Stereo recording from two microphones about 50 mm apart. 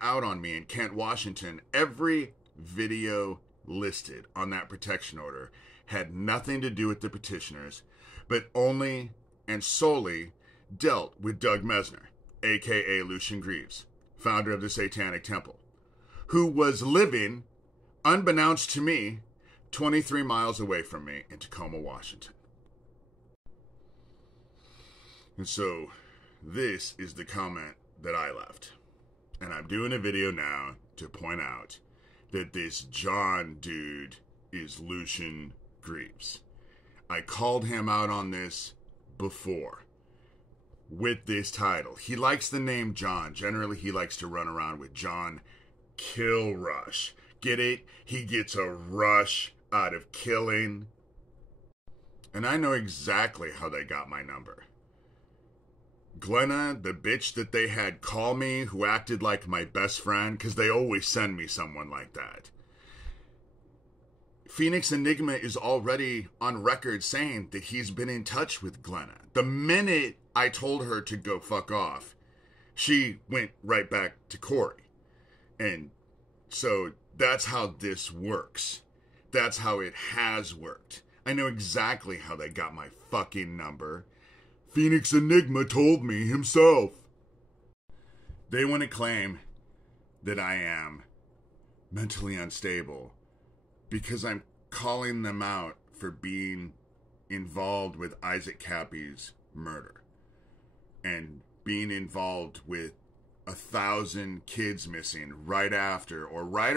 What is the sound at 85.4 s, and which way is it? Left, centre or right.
Speech, centre.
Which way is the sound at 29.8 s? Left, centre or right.
Centre.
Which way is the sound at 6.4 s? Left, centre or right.
Centre.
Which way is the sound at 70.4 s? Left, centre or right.
Centre.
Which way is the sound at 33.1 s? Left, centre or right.
Left.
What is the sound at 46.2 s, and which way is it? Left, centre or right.
Speech, centre.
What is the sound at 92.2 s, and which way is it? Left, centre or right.
Speech, left.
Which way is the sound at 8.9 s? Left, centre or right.
Centre.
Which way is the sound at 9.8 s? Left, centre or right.
Centre.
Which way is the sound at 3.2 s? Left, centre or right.
Centre.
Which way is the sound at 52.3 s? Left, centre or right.
Centre.